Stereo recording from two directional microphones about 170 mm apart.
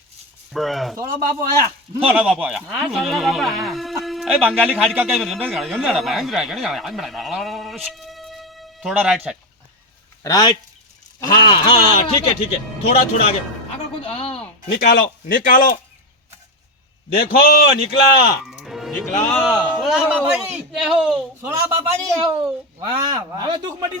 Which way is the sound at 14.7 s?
60° left (ahead or behind).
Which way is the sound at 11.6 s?
30° left (ahead or behind).